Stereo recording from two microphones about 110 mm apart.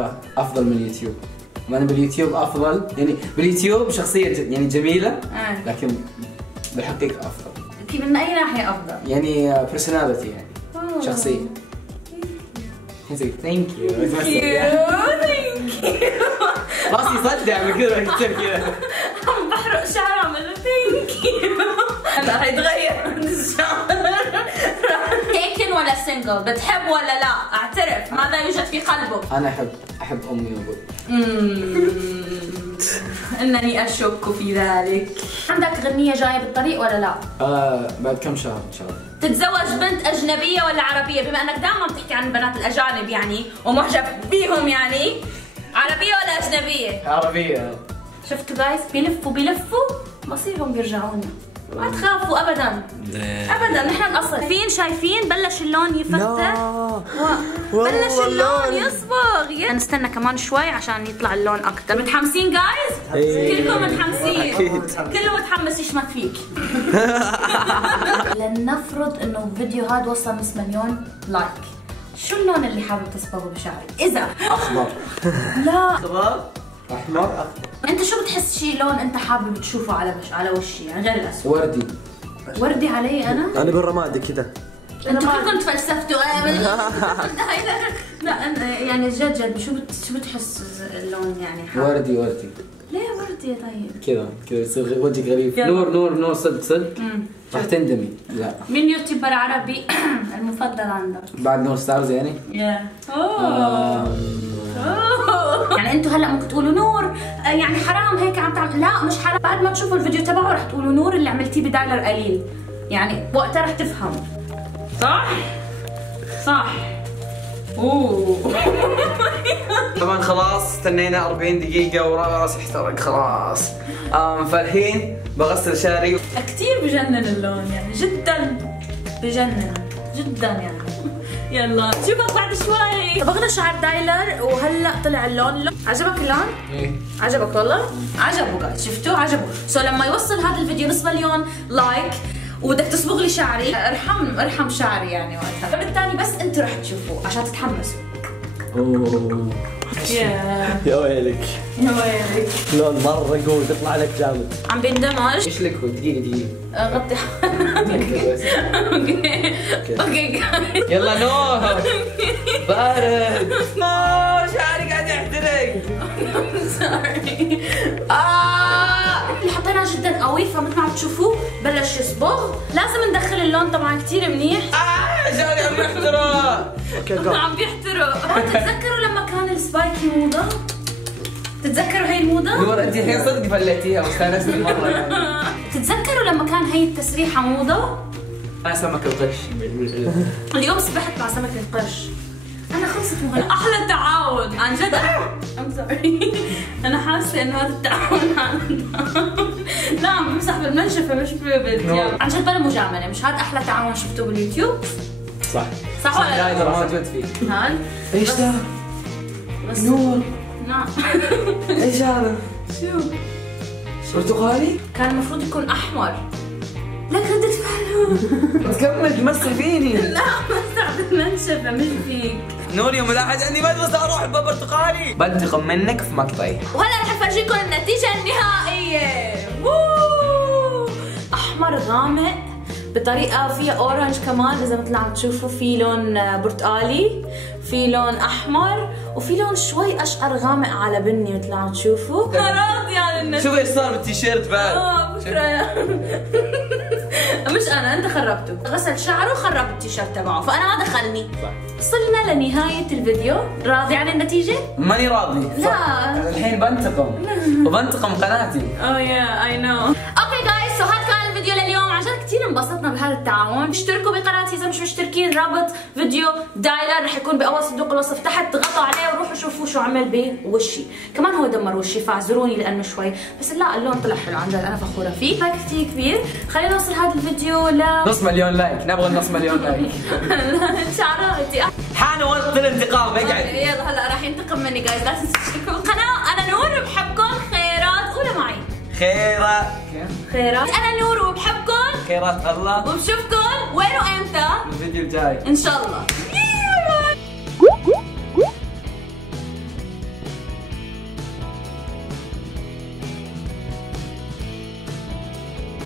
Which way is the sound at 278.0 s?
15° left (ahead or behind).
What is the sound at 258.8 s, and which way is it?
Music, 15° right (ahead or behind).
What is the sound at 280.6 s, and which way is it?
Singing, 15° right (ahead or behind).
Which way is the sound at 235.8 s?
85° right.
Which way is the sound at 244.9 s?
20° right (ahead or behind).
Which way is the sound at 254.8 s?
20° left (ahead or behind).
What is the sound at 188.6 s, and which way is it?
A woman's voice, centre (ahead or behind).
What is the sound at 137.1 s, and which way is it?
A woman's voice, 20° right (ahead or behind).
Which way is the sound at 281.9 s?
15° left (ahead or behind).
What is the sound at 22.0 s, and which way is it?
Speech, 5° right (ahead or behind).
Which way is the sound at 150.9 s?
Centre (ahead or behind).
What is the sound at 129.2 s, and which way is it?
Speech, 5° left (ahead or behind).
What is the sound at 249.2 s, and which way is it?
A woman's voice, centre (ahead or behind).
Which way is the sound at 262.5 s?
15° right (ahead or behind).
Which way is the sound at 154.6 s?
Centre (ahead or behind).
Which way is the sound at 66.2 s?
Centre (ahead or behind).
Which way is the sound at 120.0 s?
Centre (ahead or behind).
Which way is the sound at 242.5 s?
5° right (ahead or behind).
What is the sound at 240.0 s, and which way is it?
A woman's voice, 60° right (ahead or behind).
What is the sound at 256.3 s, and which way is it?
A woman's voice, centre (ahead or behind).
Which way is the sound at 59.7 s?
Centre (ahead or behind).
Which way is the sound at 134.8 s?
25° right (ahead or behind).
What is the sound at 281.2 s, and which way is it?
A woman's voice, centre (ahead or behind).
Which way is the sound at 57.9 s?
10° right (ahead or behind).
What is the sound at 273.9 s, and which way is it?
A woman's voice, centre (ahead or behind).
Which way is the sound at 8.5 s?
Centre (ahead or behind).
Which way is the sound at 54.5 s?
15° right (ahead or behind).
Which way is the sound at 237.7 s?
35° right (ahead or behind).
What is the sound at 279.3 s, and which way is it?
A woman's voice, centre (ahead or behind).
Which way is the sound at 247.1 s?
15° right (ahead or behind).